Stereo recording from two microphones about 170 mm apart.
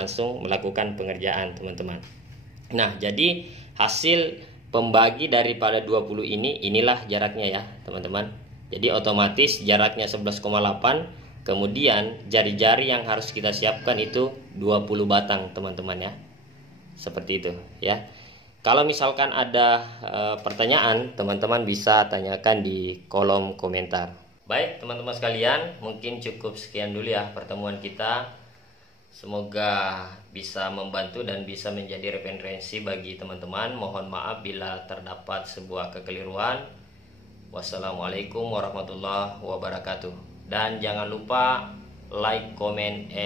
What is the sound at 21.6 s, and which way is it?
Speech, 20° right (ahead or behind).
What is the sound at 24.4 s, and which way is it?
Speech, 5° left (ahead or behind).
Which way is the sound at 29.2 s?
5° left (ahead or behind).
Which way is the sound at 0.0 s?
40° right (ahead or behind).